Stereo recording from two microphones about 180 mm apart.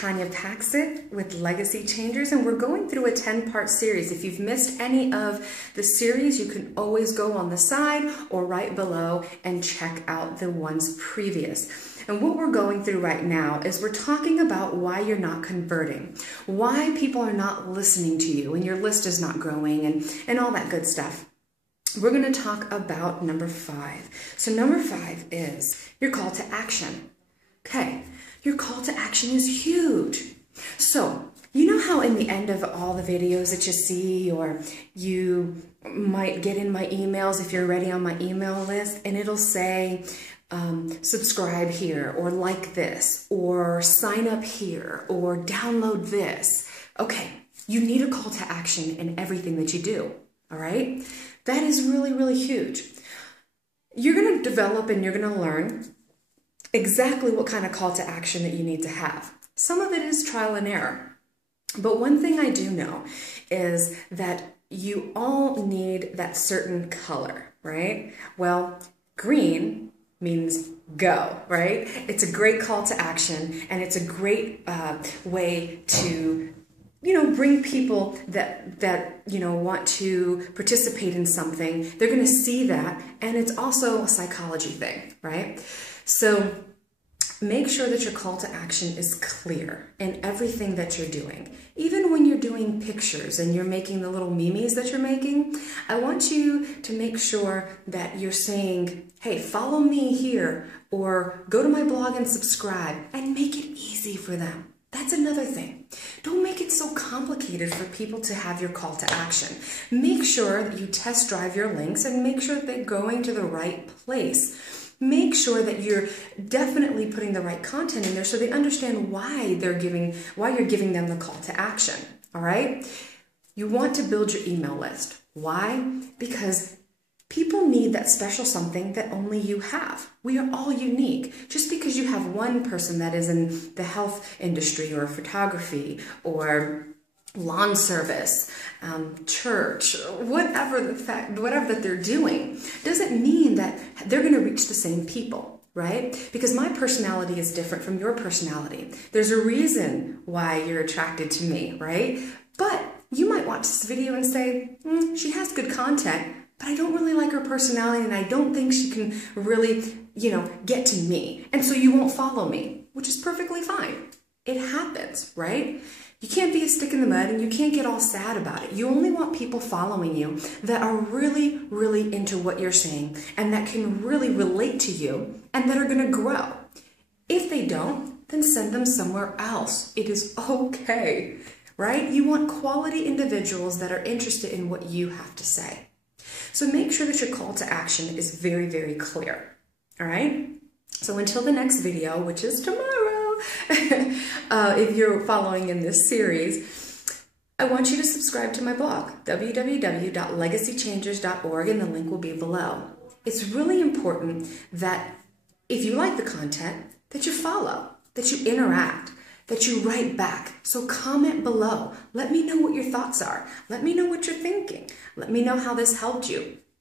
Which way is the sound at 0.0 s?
10° left (ahead or behind).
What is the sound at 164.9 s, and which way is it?
A woman's voice, 10° left (ahead or behind).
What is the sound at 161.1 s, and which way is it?
A woman's voice, 15° left (ahead or behind).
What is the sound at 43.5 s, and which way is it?
A woman's voice, 10° left (ahead or behind).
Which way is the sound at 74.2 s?
5° left (ahead or behind).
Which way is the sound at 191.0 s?
10° left (ahead or behind).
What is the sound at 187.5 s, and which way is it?
Speech, 15° left (ahead or behind).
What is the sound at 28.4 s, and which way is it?
A woman's voice, 10° left (ahead or behind).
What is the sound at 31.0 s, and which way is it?
A woman's voice, 10° left (ahead or behind).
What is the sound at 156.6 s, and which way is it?
A woman's voice, 10° left (ahead or behind).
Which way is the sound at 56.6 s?
10° left (ahead or behind).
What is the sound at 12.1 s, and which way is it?
A woman's voice, 10° left (ahead or behind).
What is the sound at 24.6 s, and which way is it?
A woman's voice, 5° left (ahead or behind).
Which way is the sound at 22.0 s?
10° left (ahead or behind).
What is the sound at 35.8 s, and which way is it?
A woman's voice, 5° left (ahead or behind).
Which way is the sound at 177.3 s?
10° left (ahead or behind).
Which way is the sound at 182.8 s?
10° left (ahead or behind).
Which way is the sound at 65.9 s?
10° left (ahead or behind).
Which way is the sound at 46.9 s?
10° left (ahead or behind).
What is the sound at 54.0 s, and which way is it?
A woman's voice, 10° left (ahead or behind).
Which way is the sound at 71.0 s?
10° left (ahead or behind).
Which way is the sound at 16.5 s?
10° left (ahead or behind).